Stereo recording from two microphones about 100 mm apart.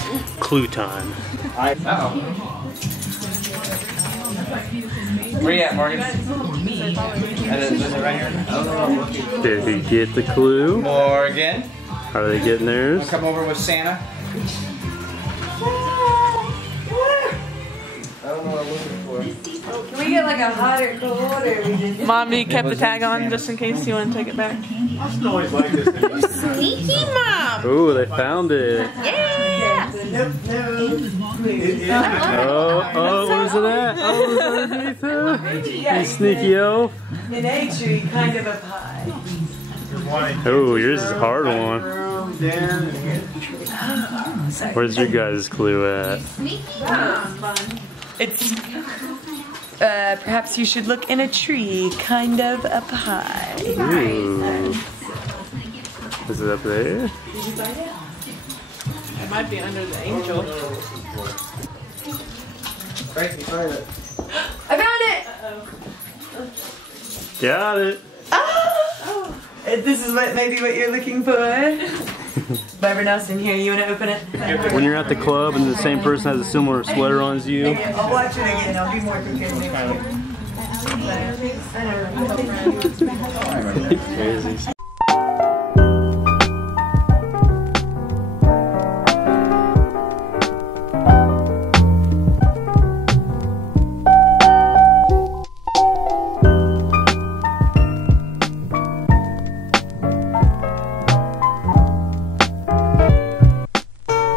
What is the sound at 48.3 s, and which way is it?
Speech, centre (ahead or behind).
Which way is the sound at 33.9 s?
40° left (ahead or behind).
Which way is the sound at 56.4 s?
35° left (ahead or behind).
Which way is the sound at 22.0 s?
5° right (ahead or behind).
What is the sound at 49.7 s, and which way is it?
Speech, 20° right (ahead or behind).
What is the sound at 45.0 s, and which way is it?
Speech, 25° left (ahead or behind).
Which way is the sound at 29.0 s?
10° right (ahead or behind).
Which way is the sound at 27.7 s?
25° left (ahead or behind).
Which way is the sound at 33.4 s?
20° left (ahead or behind).